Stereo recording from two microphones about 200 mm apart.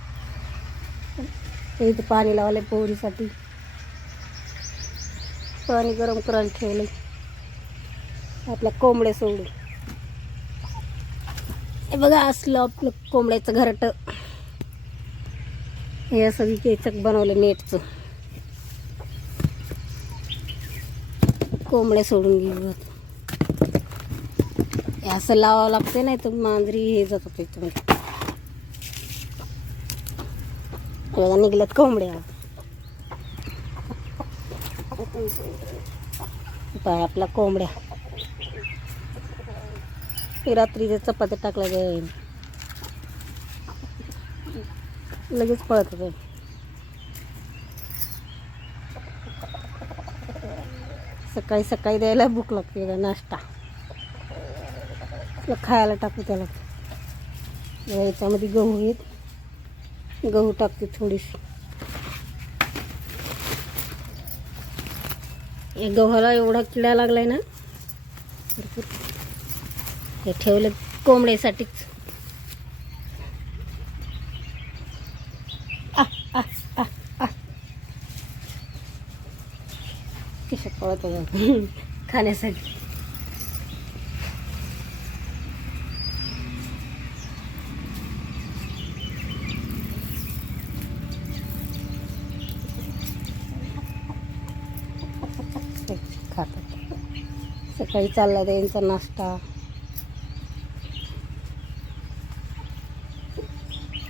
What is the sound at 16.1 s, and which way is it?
Speech, 15° right (ahead or behind).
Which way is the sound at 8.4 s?
15° right (ahead or behind).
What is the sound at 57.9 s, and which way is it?
Speech, 15° right (ahead or behind).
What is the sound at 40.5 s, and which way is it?
Speech, 5° right (ahead or behind).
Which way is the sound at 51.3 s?
5° right (ahead or behind).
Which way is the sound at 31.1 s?
20° left (ahead or behind).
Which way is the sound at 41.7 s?
10° right (ahead or behind).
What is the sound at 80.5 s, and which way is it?
Speech, 25° right (ahead or behind).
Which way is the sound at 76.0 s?
25° right (ahead or behind).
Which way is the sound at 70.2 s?
20° right (ahead or behind).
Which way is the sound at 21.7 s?
30° left (ahead or behind).